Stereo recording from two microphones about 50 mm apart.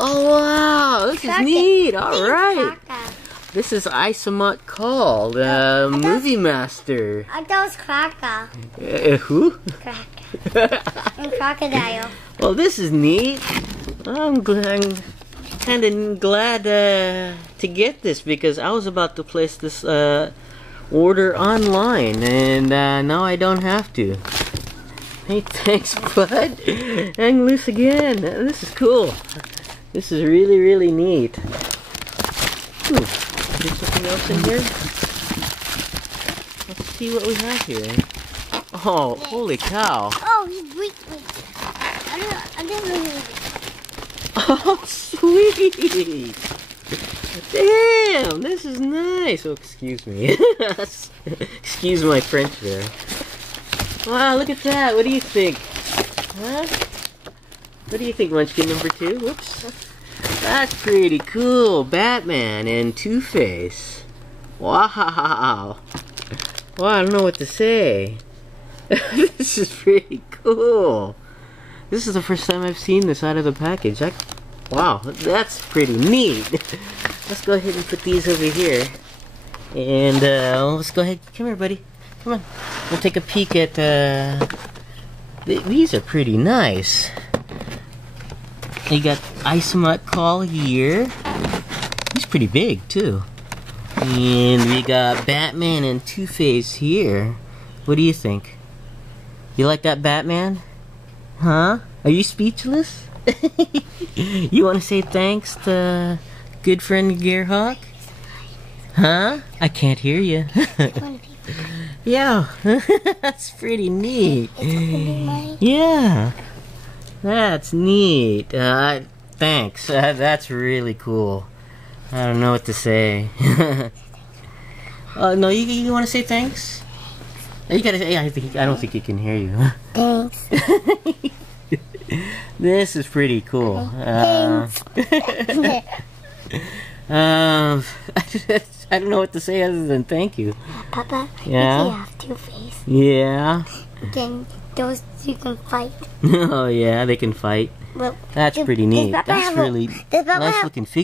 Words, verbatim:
Oh wow, this is neat. All right. This is Isomat called uh, Movie Master. I thought it was Cracker. Uh, who? Cracker. And Crocodile. Well, this is neat. I'm glad. I'm kind of glad uh, to get this because I was about to place this uh, order online, and uh, now I don't have to. Hey, thanks, bud. Hang loose again. This is cool. This is really, really neat. Ooh, there's something else in here. Let's see what we have here. Oh, holy cow! Oh, he's weak. I don't. I didn't know he was. Oh, sweet! Damn, this is nice. Oh, excuse me. Excuse my French there. Wow, look at that. What do you think? Huh? What do you think, Munchkin number two? Whoops. That's pretty cool. Batman and Two-Face. Wow. Well, I don't know what to say. This is pretty cool. This is the first time I've seen this out of the package. I, wow, that's pretty neat. Let's go ahead and put these over here. And uh, let's go ahead. Come here, buddy. Come on. We'll take a peek at... Uh, th these are pretty nice. You got Isomat Call here. He's pretty big, too. And we got Batman and Two-Face here. What do you think? You like that Batman? Huh? Are you speechless? You want to say thanks to good friend Gearhawk? Huh? I can't hear you. Yeah, that's pretty neat. Yeah, that's neat. Uh, thanks. Uh, that's really cool. I don't know what to say. uh, no, you you want to say thanks? You gotta. I think I don't think he can hear you. Thanks. This is pretty cool. Uh, um, I don't know what to say other than thank you. Papa, yeah? You have Two-Face. Yeah. Can those two can fight. Oh yeah, they can fight. Well, That's pretty neat. That's really nice looking figure.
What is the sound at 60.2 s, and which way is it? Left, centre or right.
Fusillade, left.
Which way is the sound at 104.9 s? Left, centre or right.
Centre.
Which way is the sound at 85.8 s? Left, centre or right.
Centre.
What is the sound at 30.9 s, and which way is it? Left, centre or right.
Speech, right.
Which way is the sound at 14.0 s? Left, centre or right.
Left.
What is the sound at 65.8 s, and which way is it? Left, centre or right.
Crumpling, right.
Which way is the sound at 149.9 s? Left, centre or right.
Left.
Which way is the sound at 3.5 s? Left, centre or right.
Left.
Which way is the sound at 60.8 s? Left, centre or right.
Left.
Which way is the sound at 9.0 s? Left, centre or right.
Centre.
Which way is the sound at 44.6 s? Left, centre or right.
Right.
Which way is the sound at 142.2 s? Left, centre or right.
Left.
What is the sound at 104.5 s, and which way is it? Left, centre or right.
Speech, left.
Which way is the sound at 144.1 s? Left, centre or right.
Left.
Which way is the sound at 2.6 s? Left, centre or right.
Right.